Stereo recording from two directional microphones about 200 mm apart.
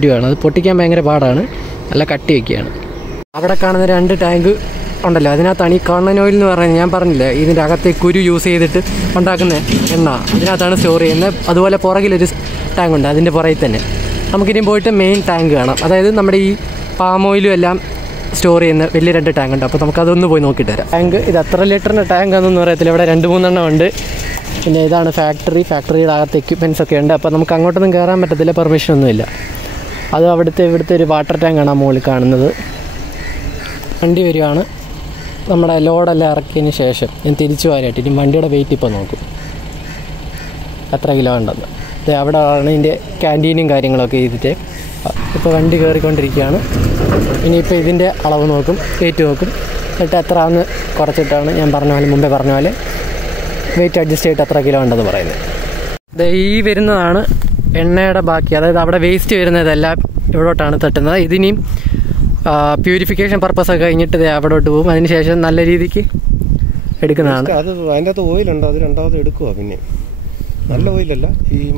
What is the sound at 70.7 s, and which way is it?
Speech, 45° right (ahead or behind).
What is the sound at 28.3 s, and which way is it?
Speech, centre (ahead or behind).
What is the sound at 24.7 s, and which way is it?
Speech, 20° right (ahead or behind).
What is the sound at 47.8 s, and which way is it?
Speech, 20° left (ahead or behind).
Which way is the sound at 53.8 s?
15° left (ahead or behind).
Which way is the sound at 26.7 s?
10° right (ahead or behind).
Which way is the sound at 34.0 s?
25° left (ahead or behind).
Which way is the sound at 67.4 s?
40° right (ahead or behind).